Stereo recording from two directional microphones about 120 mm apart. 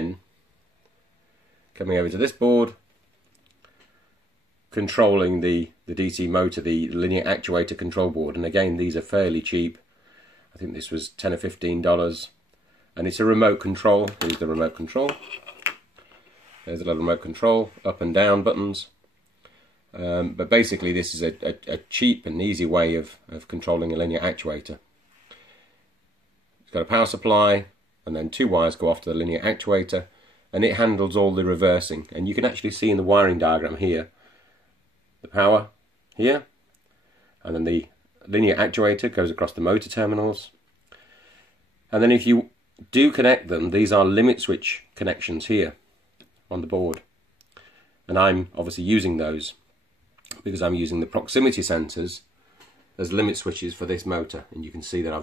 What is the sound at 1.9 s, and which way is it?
Speech, 30° right (ahead or behind).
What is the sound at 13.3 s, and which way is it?
Speech, 40° right (ahead or behind).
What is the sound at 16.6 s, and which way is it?
Speech, 40° right (ahead or behind).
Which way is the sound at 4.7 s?
35° right (ahead or behind).